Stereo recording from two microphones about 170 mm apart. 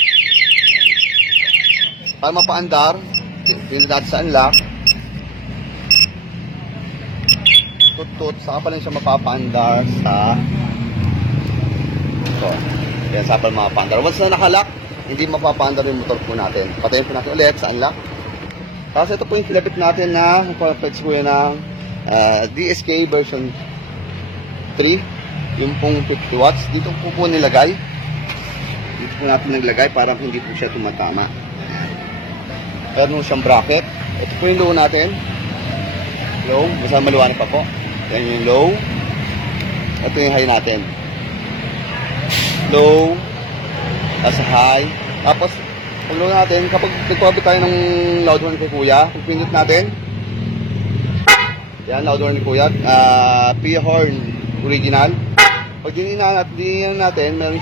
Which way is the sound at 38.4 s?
35° right (ahead or behind).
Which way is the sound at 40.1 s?
35° right (ahead or behind).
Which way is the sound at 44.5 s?
40° right (ahead or behind).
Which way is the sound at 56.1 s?
40° right (ahead or behind).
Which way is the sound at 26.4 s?
35° right (ahead or behind).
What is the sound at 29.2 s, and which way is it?
Speech, 55° right (ahead or behind).